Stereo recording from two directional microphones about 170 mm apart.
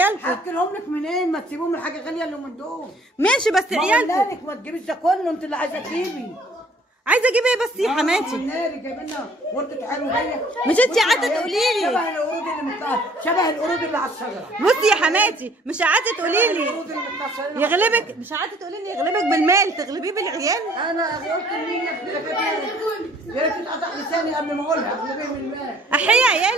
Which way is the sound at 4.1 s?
15° left (ahead or behind).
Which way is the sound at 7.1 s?
10° right (ahead or behind).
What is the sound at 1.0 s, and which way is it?
A woman's voice, centre (ahead or behind).